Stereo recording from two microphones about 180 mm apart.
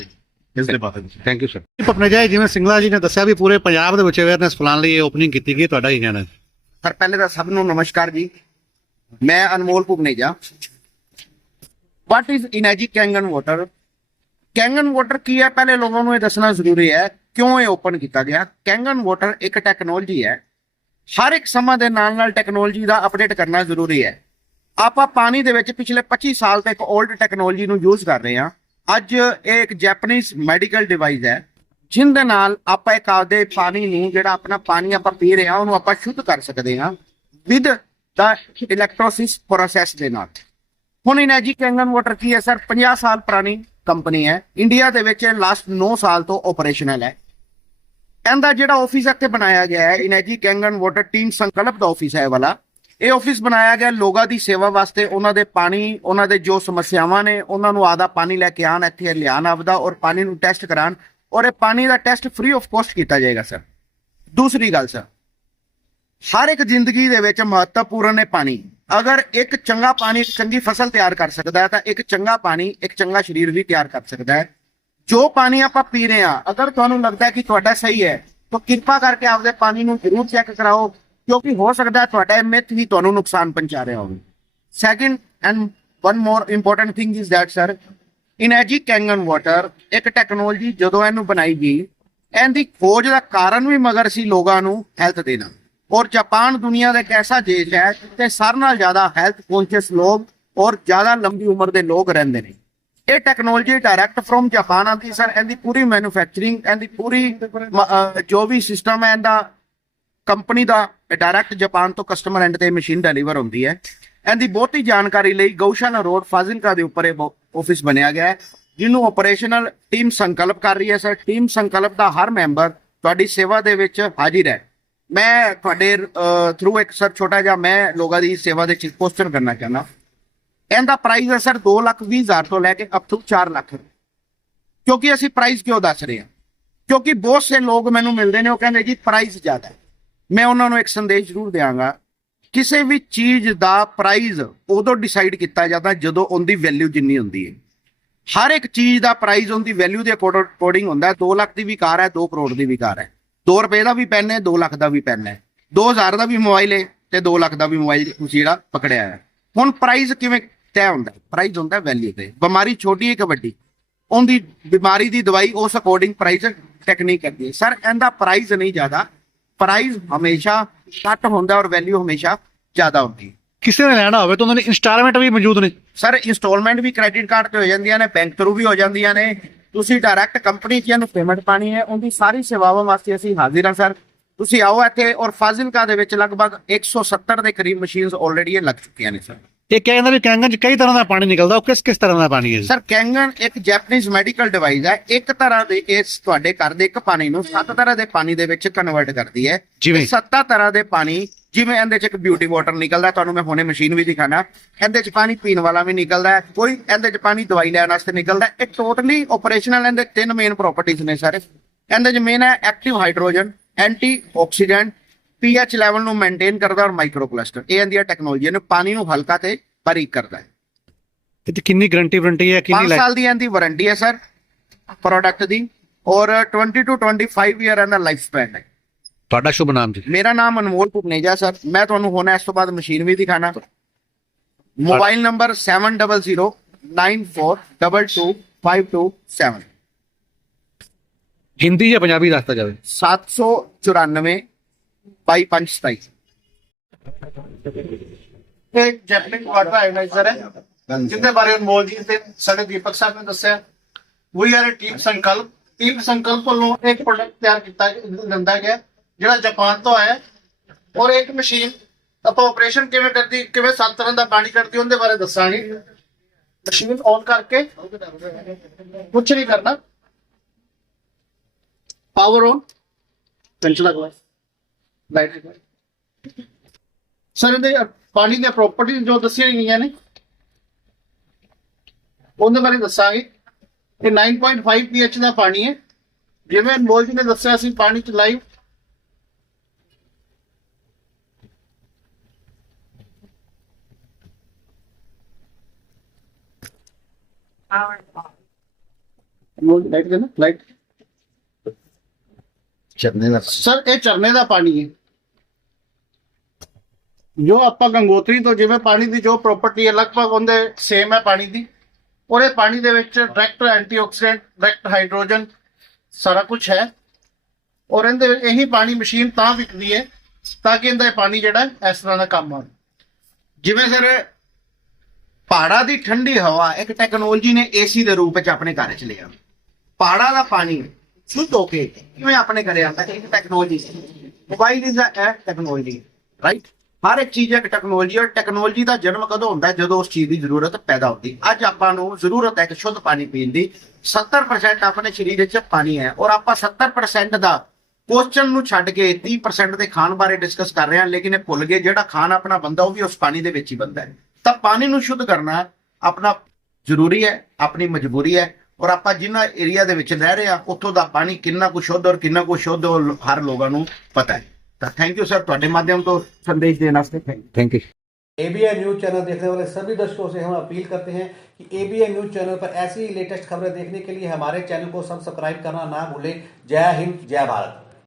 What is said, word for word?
ਇਸ ਦੇ ਬਾਰੇ ਥੈਂਕ ਯੂ ਸਰ। ਭਪਨੇਜਾ ਜਿਵੇਂ ਸਿੰਗਲਾ ਜੀ ਨੇ ਦੱਸਿਆ ਵੀ ਪੂਰੇ ਪੰਜਾਬ ਦੇ ਵਿੱਚ ਅਵੇਅਰਨੈਸ ਫੈਲਾਉਣ ਲਈ ਓਪਨਿੰਗ ਕੀਤੀ ਗਈ, ਤੁਹਾਡਾ ਕੀ ਕਹਿਣਾ? ਸਰ ਪਹਿਲੇ ਤਾਂ ਸਭ ਨੂੰ ਨਮਸਕਾਰ ਜੀ, ਮੈਂ ਅਨਮੋਲ ਭਪਨੇਜਾ। What is ਇਨਰਜੀ Kangen water? Kangen water ਕੀ ਹੈ ਪਹਿਲੇ ਲੋਕਾਂ ਨੂੰ ਇਹ ਦੱਸਣਾ ਜ਼ਰੂਰੀ ਹੈ, ਕਿਉਂ ਇਹ ਓਪਨ ਕੀਤਾ ਗਿਆ। ਕੈਂਗਨ ਵਾਟਰ ਇੱਕ ਟੈਕਨੋਲੋਜੀ ਹੈ, ਹਰ ਇੱਕ ਸਮਾਂ ਦੇ ਨਾਲ ਨਾਲ ਟੈਕਨੋਲੋਜੀ ਦਾ ਅਪਡੇਟ ਕਰਨਾ ਜ਼ਰੂਰੀ ਹੈ। ਆਪਾਂ ਪਾਣੀ ਦੇ ਵਿੱਚ ਪਿਛਲੇ ਪੱਚੀ ਸਾਲ ਤੋਂ ਇੱਕ ਓਲਡ ਟੈਕਨੋਲੋਜੀ ਨੂੰ ਯੂਜ਼ ਕਰ ਰਹੇ ਹਾਂ। ਅੱਜ ਇਹ ਇੱਕ ਜੈਪਨੀਜ਼ ਮੈਡੀਕਲ ਡਿਵਾਈਸ ਹੈ ਜਿਹਦੇ ਨਾਲ ਆਪਾਂ ਇੱਕ ਆਪਦੇ ਪਾਣੀ ਨੂੰ, ਜਿਹੜਾ ਆਪਣਾ ਪਾਣੀ ਆਪਾਂ ਪੀ ਰਹੇ ਹਾਂ, ਉਹਨੂੰ ਆਪਾਂ ਸ਼ੁੱਧ ਕਰ ਸਕਦੇ ਹਾਂ ਵਿਦ ਦਾ ਇਲੈਕਟ੍ਰੋਸਿਸ ਪ੍ਰੋਸੈਸ ਦੇ ਨਾਲ। ਹੁਣ ਇਨਰਜੀ ਕੈਂਗਨ ਵਾਟਰ ਕੀ ਹੈ ਸਰ? ਪੰਜਾਹ ਸਾਲ ਪੁਰਾਣੀ ਕੰਪਨੀ ਹੈ, ਇੰਡੀਆ ਦੇ ਵਿੱਚ ਲਾਸਟ ਨੌ ਸਾਲ ਤੋਂ ਆਪਰੇਸ਼ਨਲ ਹੈ। ਇਹਦਾ ਜਿਹੜਾ ਆਫਿਸ ਇੱਥੇ ਬਣਾਇਆ ਗਿਆ ਹੈ, ਇਨਰਜੀ ਕੈਂਗਨ ਵਾਟਰ ਟੀਮ ਸੰਕਲਪ ਦਾ ਆਫਿਸ ਹੈ ਵਾਲਾ, ਇਹ ਆਫਿਸ ਬਣਾਇਆ ਗਿਆ ਲੋਕਾਂ ਦੀ ਸੇਵਾ ਵਾਸਤੇ। ਉਹਨਾਂ ਦੇ ਪਾਣੀ, ਉਹਨਾਂ ਦੇ ਜੋ ਸਮੱਸਿਆਵਾਂ ਨੇ, ਉਹਨਾਂ ਨੂੰ ਆਦਾ ਪਾਣੀ ਲੈ ਕੇ ਆਉਣ, ਇੱਥੇ ਲਿਆਉਣ ਆਪਦਾ, ਔਰ ਪਾਣੀ ਨੂੰ ਟੈਸਟ ਕਰਾਉਣ, ਔਰ ਇਹ ਪਾਣੀ ਦਾ ਟੈਸਟ ਫ੍ਰੀ ਆਫ ਕੋਸਟ ਕੀਤਾ ਜਾਏਗਾ ਸਰ। ਦੂਸਰੀ ਗੱਲ ਸਰ, ਹਰ ਇੱਕ ਜ਼ਿੰਦਗੀ ਦੇ ਵਿੱਚ ਮਹੱਤਵਪੂਰਨ ਹੈ ਪਾਣੀ। ਅਗਰ ਇੱਕ ਚੰਗਾ ਪਾਣੀ ਇੱਕ ਚੰਗੀ ਫਸਲ ਤਿਆਰ ਕਰ ਸਕਦਾ ਹੈ, ਤਾਂ ਇੱਕ ਚੰਗਾ ਪਾਣੀ ਇੱਕ ਚੰਗਾ ਸਰੀਰ ਵੀ ਤਿਆਰ ਕਰ ਸਕਦਾ ਹੈ। ਜੋ ਪਾਣੀ ਆਪਾਂ ਪੀ ਰਹੇ ਹਾਂ, ਅਗਰ ਤੁਹਾਨੂੰ ਲੱਗਦਾ ਹੈ ਕਿ ਤੁਹਾਡਾ ਸਹੀ ਹੈ, ਤਾਂ ਕਿਰਪਾ ਕਰਕੇ ਆਪਦੇ ਪਾਣੀ ਨੂੰ ਜ਼ਰੂਰ ਚੈੱਕ ਕਰਾਓ, ਕਿਉਂਕਿ ਹੋ ਸਕਦਾ ਹੈ ਤੁਹਾਡਾ ਮਿੱਥ ਹੀ ਤੁਹਾਨੂੰ ਨੁਕਸਾਨ ਪਹੁੰਚਾ ਰਿਹਾ ਹੋਵੇ। Second and one more important thing is that sir, ਇਨਰਜੀ Kangen water ਇੱਕ ਟੈਕਨੋਲੋਜੀ ਜਦੋਂ ਇਹਨੂੰ ਬਣਾਈ ਗਈ, ਇਹਦੀ ਖੋਜ ਦਾ ਕਾਰਨ ਵੀ ਮਗਰ ਸੀ ਲੋਕਾਂ ਨੂੰ ਹੈਲਥ ਦੇਣਾ। ਔਰ ਜਾਪਾਨ ਦੁਨੀਆ ਦਾ ਇੱਕ ਐਸਾ ਦੇਸ਼ ਹੈ ਜਿੱਥੇ ਸਾਰਿਆਂ ਨਾਲ ਜ਼ਿਆਦਾ ਹੈਲਥ ਕੌਨਸ਼ੀਅਸ ਲੋਕ ਔਰ ਜ਼ਿਆਦਾ ਲੰਬੀ ਉਮਰ ਦੇ ਲੋਕ ਰਹਿੰਦੇ ਨੇ। ਇਹ ਟੈਕਨੋਲੋਜੀ ਡਾਇਰੈਕਟ ਫਰੋਮ ਜਾਪਾਨ ਆਉਂਦੀ ਸਰ। ਇਹਦੀ ਪੂਰੀ ਮੈਨੂਫੈਕਚਰਿੰਗ, ਇਹਦੀ ਪੂਰੀ ਜੋ ਵੀ ਸਿਸਟਮ ਹੈ ਇਹਦਾ ਕੰਪਨੀ ਦਾ, ਡਾਇਰੈਕਟ ਜਾਪਾਨ ਤੋਂ ਕਸਟਮਰ ਐਂਡ ਤੇ ਮਸ਼ੀਨ ਡਿਲੀਵਰ ਹੁੰਦੀ ਹੈ। ਇਹਦੀ ਬਹੁਤੀ ਜਾਣਕਾਰੀ ਲਈ ਗਊਸ਼ਾਲਾ ਰੋਡ ਫਾਜ਼ਿਲਕਾ ਦੇ ਉੱਪਰ ਇਹ ਆਫਿਸ ਬਣਿਆ ਗਿਆ ਹੈ, ਜਿਹਨੂੰ ਆਪਰੇਸ਼ਨਲ ਟੀਮ ਸੰਕਲਪ ਕਰ ਰਹੀ ਹੈ ਸਰ। ਟੀਮ ਸੰਕਲਪ ਦਾ ਹਰ ਮੈਂਬਰ ਤੁਹਾਡੀ ਸੇਵਾ ਦੇ ਵਿੱਚ ਹਾਜ਼ਰ ਹੈ। ਮੈਂ ਤੁਹਾਡੇ ਥਰੂ ਇੱਕ ਸਰ ਛੋਟਾ ਜਿਹਾ ਮੈਂ ਲੋਕਾਂ ਦੀ ਸੇਵਾ ਦੇ ਵਿੱਚ ਕੁਐਸਚਨ ਕਰਨਾ ਚਾਹੁੰਦਾ। ਇਹਦਾ ਪ੍ਰਾਈਸ ਹੈ ਸਰ ਦੋ ਲੱਖ ਵੀਹ ਹਜ਼ਾਰ ਤੋਂ ਲੈ ਕੇ ਅਪ ਟੂ ਚਾਰ ਲੱਖ। ਕਿਉਂਕਿ ਅਸੀਂ ਪ੍ਰਾਈਸ ਕਿਉਂ ਦੱਸ ਰਹੇ ਹਾਂ? ਕਿਉਂਕਿ ਬਹੁਤ ਸੇ ਲੋਕ ਮੈਨੂੰ ਮਿਲਦੇ ਨੇ, ਉਹ ਕਹਿੰਦੇ ਜੀ ਪ੍ਰਾਈਸ ਜ਼ਿਆਦਾ ਹੈ। ਮੈਂ ਉਹਨਾਂ ਨੂੰ ਇੱਕ ਸੰਦੇਸ਼ ਜ਼ਰੂਰ ਦਿਆਂਗਾ, ਕਿਸੇ ਵੀ ਚੀਜ਼ ਦਾ ਪ੍ਰਾਈਸ ਉਦੋਂ ਡਿਸਾਈਡ ਕੀਤਾ ਜਾਂਦਾ ਜਦੋਂ ਉਹਦੀ ਵੈਲਿਊ ਜਿੰਨੀ ਹੁੰਦੀ ਹੈ। ਹਰ ਇੱਕ ਚੀਜ਼ ਦਾ ਪ੍ਰਾਈਸ ਉਹਦੀ ਵੈਲਿਊ ਦੇ ਅਕੋਰਡਿੰਗ ਹੁੰਦਾ। ਦੋ ਲੱਖ ਦੀ ਵੀ ਕਾਰ ਹੈ, ਦੋ ਕਰੋੜ ਦੀ ਵੀ ਕਾਰ ਹੈ, ਦੋ ਰੁਪਏ ਦਾ ਵੀ ਪੈਨ ਹੈ, ਦੋ ਲੱਖ ਦਾ ਵੀ ਪੈਨ ਹੈ, ਦੋ ਹਜ਼ਾਰ ਦਾ ਵੀ ਮੋਬਾਈਲ ਹੈ ਤੇ ਦੋ ਲੱਖ ਦਾ ਵੀ ਮੋਬਾਈਲ ਤੁਸੀਂ ਜਿਹੜਾ ਪਕੜਿਆ ਹੈ। ਹੁਣ ਪ੍ਰਾਈਸ ਕਿਵੇਂ ਤੈਅ ਹੁੰਦਾ? ਪ੍ਰਾਈਸ ਹੁੰਦਾ ਵੈਲਿਊ ਤੇ। ਬਿਮਾਰੀ ਛੋਟੀ ਹੈ ਕਿ ਵੱਡੀ, ਉਹਦੀ ਬਿਮਾਰੀ ਦੀ ਦਵਾਈ ਉਸ ਅਕੋਰਡਿੰਗ ਪ੍ਰਾਈਸ ਟੈਕਨੀਕ ਕਰਦੀ ਹੈ ਸਰ। ਇਹਦਾ ਪ੍ਰਾਈਸ ਨਹੀਂ ਜ਼ਿਆਦਾ, ਪ੍ਰਾਈਸ ਹਮੇਸ਼ਾ ਘੱਟ ਹੁੰਦਾ ਔਰ ਵੈਲਿਊ ਹਮੇਸ਼ਾ ਜ਼ਿਆਦਾ ਹੁੰਦੀ ਹੈ। ਕਿਸੇ ਨੇ ਲੈਣਾ ਹੋਵੇ ਤਾਂ ਉਹਨਾਂ ਦੀ ਇੰਸਟਾਲਮੈਂਟ ਵੀ ਮੌਜੂਦ ਨੇ ਸਰ। ਇੰਸਟਾਲਮੈਂਟ ਵੀ ਕ੍ਰੈਡਿਟ ਕਾਰਡ ਤੇ ਹੋ ਜਾਂਦੀਆਂ ਨੇ, ਬੈਂਕ ਥਰੂ ਵੀ ਹੋ ਜਾਂਦੀਆਂ ਨੇ। ਤੁਸੀਂ ਡਾਇਰੈਕਟ ਕੰਪਨੀ 'ਚ ਇਹਨੂੰ ਪੇਮੈਂਟ ਪਾਣੀ ਹੈ, ਉਹਦੀ ਸਾਰੀ ਸੇਵਾਵਾਂ ਵਾਸਤੇ ਅਸੀਂ ਹਾਜ਼ਰ ਹਾਂ ਸਰ। ਤੁਸੀਂ ਆਓ ਇੱਥੇ। ਔਰ ਫਾਜ਼ਿਲਕਾ ਦੇ ਵਿੱਚ ਲਗਭਗ ਇੱਕ ਸੌ ਸੱਤਰ ਦੇ ਕਰੀਬ ਮਸ਼ੀਨਸ ਆਲਰੇਡੀ ਲੱਗ ਚੁੱਕੀਆਂ ਨੇ। ਇਹ ਕਹਿੰਦਾ ਵੀ ਕੈਂਗਨ 'ਚ ਕਈ ਤਰ੍ਹਾਂ ਦਾ ਪਾਣੀ ਨਿਕਲਦਾ, ਉਹ ਕਿਸ ਕਿਸ ਤਰ੍ਹਾਂ ਦਾ ਪਾਣੀ ਹੈ ਸਰ? ਕੈਂਗਨ ਇੱਕ ਜੈਪਨੀਜ਼ ਮੈਡੀਕਲ ਡਿਵਾਈਸ ਹੈ। ਇੱਕ ਤਰ੍ਹਾਂ ਦੇ ਇਸ ਤੁਹਾਡੇ ਘਰ ਦੇ ਇੱਕ ਪਾਣੀ ਨੂੰ ਸੱਤ ਤਰ੍ਹਾਂ ਦੇ ਪਾਣੀ ਦੇ ਵਿੱਚ ਕਨਵਰਟ ਕਰਦੀ ਹੈ। ਜਿਵੇਂ ਸੱਤਾਂ ਤਰ੍ਹਾਂ ਦੇ ਪਾਣੀ, ਜਿਵੇਂ ਇਹਦੇ 'ਚ ਇੱਕ ਬਿਊਟੀ ਵਾਟਰ ਨਿਕਲਦਾ, ਤੁਹਾਨੂੰ ਮੈਂ ਹੁਣੇ ਮਸ਼ੀਨ ਵੀ ਦਿਖਾਣਾ। ਇਹਦੇ 'ਚ ਪਾਣੀ ਪੀਣ ਵਾਲਾ ਵੀ ਨਿਕਲਦਾ ਹੈ, ਕੋਈ ਇਹਦੇ 'ਚ ਪਾਣੀ ਦਵਾਈ ਲੈਣ ਵਾਸਤੇ ਨਿਕਲਦਾ। ਇਹ ਟੋਟਲੀ ਓਪਰੇਸ਼ਨਲ। ਇਹਦੇ ਤਿੰਨ ਮੇਨ ਪ੍ਰੋਪਰਟੀਜ਼ ਨੇ ਸਰ। ਇਹਦੇ 'ਚ ਮੇਨ ਹੈ active hydrogen, anti oxidant, pH level ਨੂੰ ਮੇਨਟੇਨ ਕਰਦਾ ਔਰ ਮਾਈਕਰੋ ਕਲਸਟਰ। ਇਹ ਇਹਦੀਆਂ ਟੈਕਨੋਲੋਜੀ ਨੇ ਪਾਣੀ ਨੂੰ ਹਲਕਾ ਤੇ ਬਾਰੀਕ ਕਰਦਾ ਹੈ। ਤੇ ਕਿੰਨੀ ਗਾਰੰਟੀ ਵਾਰੰਟੀ ਹੈ? ਕਿੰਨੀ ਸਾਲ ਦੀ ਇਹਦੀ ਵਾਰੰਟੀ ਹੈ ਸਰ ਪ੍ਰੋਡਕਟ ਦੀ, ਔਰ ਵੀਹ ਤੋਂ ਪੱਚੀ ਈਅਰ ਇਹਦਾ ਲਾਈਫ ਸਪੈਨ ਹੈ। ਤੁਹਾਡਾ ਸ਼ੁਭ ਨਾਮ ਜੀ? ਮੇਰਾ ਨਾਮ ਅਨਮੋਲ ਭੁਗਨੇਜਾ ਸਰ। ਮੈਂ ਤੁਹਾਨੂੰ ਹੁਣ ਇਸ ਤੋਂ ਬਾਅਦ ਮਸ਼ੀਨ ਵੀ ਦਿਖਾਣਾ। Mobile number seven double zero nine four double two five to seven. Hindi ਜਾਂ ਪੰਜਾਬੀ ਦੱਸਦਾ ਜਾਵੇ? ਸੱਤ ਸੌ ਚੁਰਾਨਵੇਂ ਬਾਈ ਪੰਜ ਸਤਾਈ। ਇਹ ਜੈਪਨੀਜ਼ ਵਾਟਰ ਆਇਓਨਾਈਜ਼ਰ ਹੈ ਜਿਹਦੇ ਬਾਰੇ ਅਨਮੋਲ ਜੀ ਤੇ ਸਾਡੇ ਦੀਪਕ ਸਾਹਿਬ ਨੇ ਦੱਸਿਆ। ਵੀ ਆਰ ਟੀਮ ਸੰਕਲਪ ਟੀਮ ਸੰਕਲਪ ਵੱਲੋਂ ਇੱਕ ਪ੍ਰੋਡਕਟ ਤਿਆਰ ਕੀਤਾ ਜਾਂਦਾ ਗਿਆ ਜਿਹੜਾ ਜਾਪਾਨ ਤੋਂ ਆਇਆ। ਔਰ ਇੱਕ ਮਸ਼ੀਨ ਆਪਾਂ ਆਪਰੇਸ਼ਨ ਕਿਵੇਂ ਕਰਦੀ, ਕਿਵੇਂ ਸੱਤ ਤਰ੍ਹਾਂ ਦਾ ਪਾਣੀ ਕੱਢਦੀ, ਉਹਦੇ ਬਾਰੇ ਦੱਸਾਂਗੇ। ਮਸ਼ੀਨ ਔਨ ਕਰਕੇ ਕੁਛ ਨਹੀਂ ਕਰਨਾ, ਪਾਵਰ ਔਨ, ਪੈਂਚ ਲਗਵਾ ਲਾਈਟ ਸਰ। ਇਹਦੇ ਪਾਣੀ ਦੀਆਂ ਪ੍ਰੋਪਰਟੀਜ਼ ਜੋ ਦੱਸੀਆਂ ਗਈਆਂ ਨੇ ਉਹਦੇ ਬਾਰੇ ਦੱਸਾਂਗੇ। ਇਹ ਨਾਈਨ ਪੁਆਇੰਟ ਫਾਈਵ ਪੀਐਚ ਦਾ ਪਾਣੀ ਹੈ। ਜਿਵੇਂ ਅਨਮੋਲ ਜੀ ਨੇ ਦੱਸਿਆ ਸੀ ਪਾਣੀ ਚ ਲਾਈਵ ਲਾਈਟ ਦੇਣਾ ਲਾਈਟ ਝਰਨੇ ਦਾ ਸਰ। ਇਹ ਝਰਨੇ ਦਾ ਪਾਣੀ ਹੈ। ਜੋ ਆਪਾਂ ਗੰਗੋਤਰੀ ਤੋਂ ਜਿਵੇਂ ਪਾਣੀ ਦੀ ਜੋ ਪ੍ਰੋਪਰਟੀ ਹੈ ਲਗਭਗ ਉਹਦੇ ਸੇਮ ਹੈ ਪਾਣੀ ਦੀ। ਔਰ ਇਹ ਪਾਣੀ ਦੇ ਵਿੱਚ ਡਾਇਰੈਕਟ ਐਂਟੀਆਕਸੀਡੈਂਟ, ਡਾਇਰੈਕਟ ਹਾਈਡਰੋਜਨ ਸਾਰਾ ਕੁਝ ਹੈ। ਔਰ ਇਹਦੇ ਵਿੱਚ ਇਹੀ ਪਾਣੀ ਮਸ਼ੀਨ ਤਾਂ ਵਿਕਦੀ ਹੈ ਤਾਂ ਕਿ ਇਹਦਾ ਪਾਣੀ ਜਿਹੜਾ ਇਸ ਤਰ੍ਹਾਂ ਦਾ ਕੰਮ ਆਵੇ। ਜਿਵੇਂ ਸਰ ਪਹਾੜਾਂ ਦੀ ਠੰਡੀ ਹਵਾ ਇੱਕ ਟੈਕਨੋਲੋਜੀ ਨੇ ਏਸੀ ਦੇ ਰੂਪ ਵਿੱਚ ਆਪਣੇ ਘਰ ਚ ਲਿਆ। ਪਹਾੜਾਂ ਦਾ ਪਾਣੀ ਸ਼ੁੱਧ ਹੋ ਕੇ ਕਿਵੇਂ ਆਪਣੇ ਘਰੇ ਆਉਂਦਾ, ਇੱਕ technology. Mobile is a technology, right. ਹਰ ਇੱਕ ਚੀਜ਼ ਇੱਕ ਟੈਕਨੋਲੋਜੀ। ਔਰ ਟੈਕਨੋਲੋਜੀ ਦਾ ਜਨਮ ਕਦੋਂ ਹੁੰਦਾ? ਜਦੋਂ ਉਸ ਚੀਜ਼ ਦੀ ਜ਼ਰੂਰਤ ਪੈਦਾ ਹੁੰਦੀ। ਅੱਜ ਆਪਾਂ ਨੂੰ ਜ਼ਰੂਰਤ ਹੈ ਕਿ ਸ਼ੁੱਧ ਪਾਣੀ ਪੀਣ ਦੀ। ਸੱਤਰ ਪਰਸੈਂਟ ਆਪਣੇ ਸਰੀਰ ਵਿੱਚ ਪਾਣੀ ਹੈ ਔਰ ਆਪਾਂ ਸੱਤਰ ਪਰਸੈਂਟ ਦਾ ਕੁਐਸਚਨ ਨੂੰ ਛੱਡ ਕੇ ਤੀਹ ਪਰਸੈਂਟ ਦੇ ਖਾਣ ਬਾਰੇ ਡਿਸਕਸ ਕਰ ਰਹੇ ਹਾਂ। ਲੇਕਿਨ ਇਹ ਭੁੱਲ ਗਏ ਜਿਹੜਾ ਖਾਣ ਆਪਣਾ ਬੰਦਾ ਉਹ ਵੀ ਉਸ ਪਾਣੀ ਦੇ ਵਿੱਚ ਹੀ ਬੰਦਾ ਹੈ। ਤਾਂ ਪਾਣੀ ਨੂੰ ਸ਼ੁੱਧ ਕਰਨਾ ਆਪਣਾ ਜ਼ਰੂਰੀ ਹੈ, ਆਪਣੀ ਮਜਬੂਰੀ ਹੈ। ਔਰ ਆਪਾਂ ਜਿੰਨਾ ਏਰੀਆ ਦੇ ਵਿੱਚ ਰਹਿ ਰਹੇ ਹਾਂ ਉੱਥੋਂ ਦਾ ਪਾਣੀ ਕਿੰਨਾ ਕੁ ਸ਼ੁੱਧ ਔਰ ਕਿੰਨਾ ਕੁ ਸ਼ੁੱਧ ਹਰ ਲੋਕਾਂ ਨੂੰ ਪਤਾ ਹੈ। ਤਾਂ ਥੈਂਕ ਯੂ सर ਤੁਹਾਡੇ माध्यम तो संदेश देने वास्ते thank you. ABN news channel देखने वाले सभी दर्शकों से हम अपील करते हैं कि एबीएन न्यूज चैनल पर ऐसी लेटेस्ट खबरें देखने के लिए हमारे चैनल को सब्सक्राइब करना ना भूलें। जय हिंद, जय भारत।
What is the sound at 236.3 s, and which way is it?
A man's voice, 5° left (ahead or behind).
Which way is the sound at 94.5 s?
Centre (ahead or behind).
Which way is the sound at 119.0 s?
10° left (ahead or behind).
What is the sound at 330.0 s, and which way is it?
Speech, 10° left (ahead or behind).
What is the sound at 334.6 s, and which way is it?
Speech, 10° left (ahead or behind).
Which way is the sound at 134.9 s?
5° left (ahead or behind).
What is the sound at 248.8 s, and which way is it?
Speech, 10° right (ahead or behind).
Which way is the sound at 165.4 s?
5° left (ahead or behind).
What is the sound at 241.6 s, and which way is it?
A man's voice, centre (ahead or behind).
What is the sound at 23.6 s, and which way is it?
Speech, 10° left (ahead or behind).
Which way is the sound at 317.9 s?
15° right (ahead or behind).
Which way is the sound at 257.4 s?
20° right (ahead or behind).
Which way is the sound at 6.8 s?
10° left (ahead or behind).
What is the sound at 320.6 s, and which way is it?
Speech, 15° right (ahead or behind).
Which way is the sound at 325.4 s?
5° left (ahead or behind).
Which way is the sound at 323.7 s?
90° left.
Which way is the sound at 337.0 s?
5° left (ahead or behind).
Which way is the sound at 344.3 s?
5° left (ahead or behind).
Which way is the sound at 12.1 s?
10° left (ahead or behind).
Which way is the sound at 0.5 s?
5° left (ahead or behind).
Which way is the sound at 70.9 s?
15° left (ahead or behind).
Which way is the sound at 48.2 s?
15° left (ahead or behind).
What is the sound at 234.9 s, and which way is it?
Speech, 5° left (ahead or behind).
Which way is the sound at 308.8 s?
25° right (ahead or behind).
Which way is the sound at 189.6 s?
5° left (ahead or behind).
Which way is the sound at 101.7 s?
10° left (ahead or behind).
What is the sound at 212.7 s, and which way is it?
Speech, 5° left (ahead or behind).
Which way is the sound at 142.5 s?
5° left (ahead or behind).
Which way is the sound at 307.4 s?
50° right (ahead or behind).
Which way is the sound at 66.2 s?
15° left (ahead or behind).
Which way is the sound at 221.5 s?
5° left (ahead or behind).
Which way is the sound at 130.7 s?
5° left (ahead or behind).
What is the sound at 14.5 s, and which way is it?
Speech, 5° left (ahead or behind).